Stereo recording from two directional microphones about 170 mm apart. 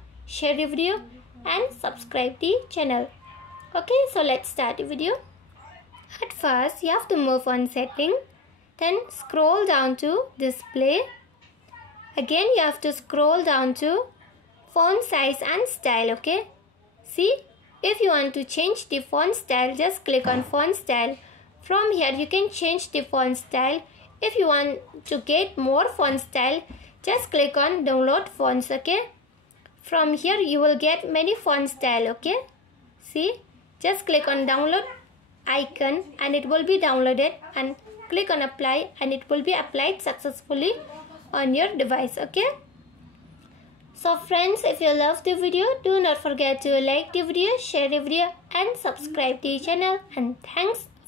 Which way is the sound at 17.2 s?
45° left (ahead or behind).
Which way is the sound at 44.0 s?
40° left (ahead or behind).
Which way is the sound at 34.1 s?
45° left (ahead or behind).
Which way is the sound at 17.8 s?
45° left (ahead or behind).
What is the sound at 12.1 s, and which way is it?
A woman's voice, 45° left (ahead or behind).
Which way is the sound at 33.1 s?
45° left (ahead or behind).